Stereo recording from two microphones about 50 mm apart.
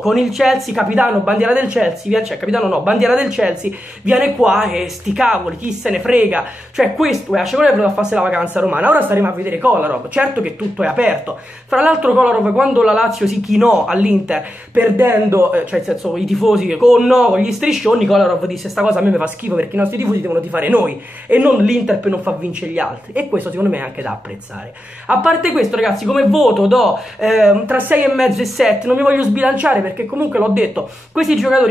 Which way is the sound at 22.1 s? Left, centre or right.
Right.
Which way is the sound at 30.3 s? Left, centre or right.
Right.